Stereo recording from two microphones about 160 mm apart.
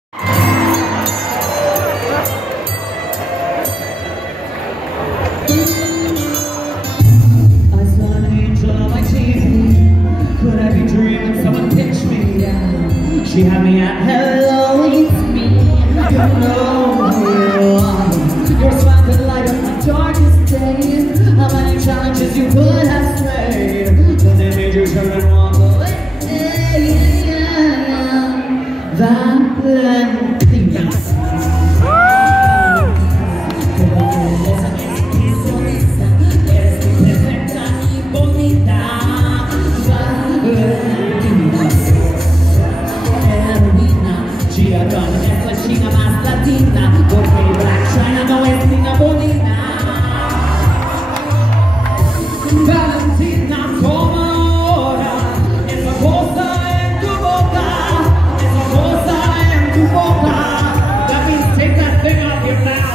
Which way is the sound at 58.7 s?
Centre (ahead or behind).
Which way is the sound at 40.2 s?
Centre (ahead or behind).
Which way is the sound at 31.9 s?
Centre (ahead or behind).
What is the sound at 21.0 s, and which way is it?
Music, centre (ahead or behind).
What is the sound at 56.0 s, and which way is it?
Music, centre (ahead or behind).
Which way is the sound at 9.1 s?
Centre (ahead or behind).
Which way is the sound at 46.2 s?
Centre (ahead or behind).